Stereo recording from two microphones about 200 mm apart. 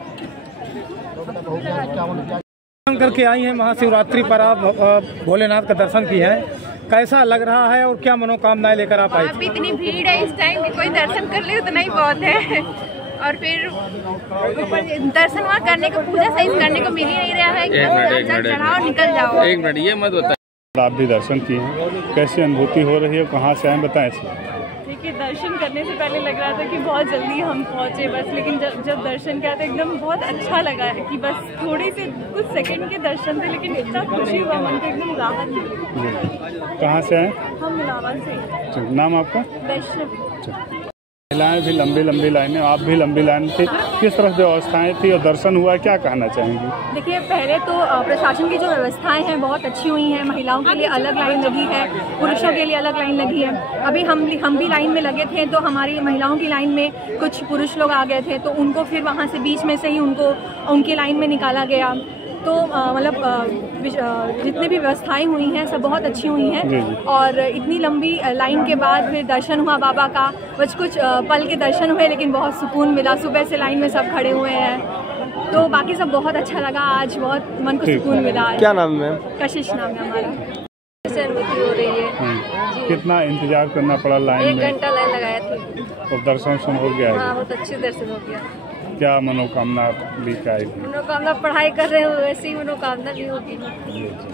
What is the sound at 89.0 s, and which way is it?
Speech, 50° right (ahead or behind).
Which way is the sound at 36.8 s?
50° right (ahead or behind).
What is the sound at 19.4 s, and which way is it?
Speech, 55° left (ahead or behind).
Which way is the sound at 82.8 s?
45° right (ahead or behind).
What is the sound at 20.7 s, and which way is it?
Speech, 45° right (ahead or behind).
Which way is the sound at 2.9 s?
65° right (ahead or behind).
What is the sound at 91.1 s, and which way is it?
A woman's voice, 5° right (ahead or behind).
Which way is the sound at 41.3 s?
45° right (ahead or behind).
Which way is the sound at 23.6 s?
45° right (ahead or behind).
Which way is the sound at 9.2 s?
5° right (ahead or behind).